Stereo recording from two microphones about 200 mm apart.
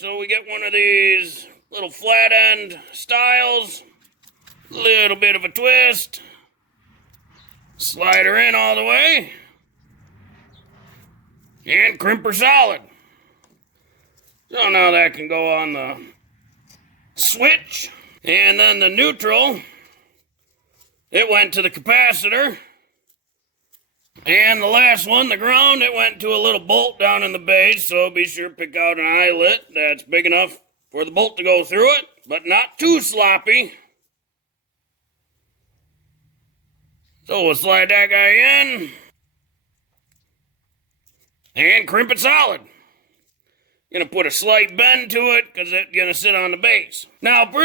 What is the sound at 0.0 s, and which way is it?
Speech, 50° right (ahead or behind).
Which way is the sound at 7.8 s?
50° right (ahead or behind).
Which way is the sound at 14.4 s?
55° right (ahead or behind).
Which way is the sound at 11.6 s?
50° right (ahead or behind).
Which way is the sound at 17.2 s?
50° right (ahead or behind).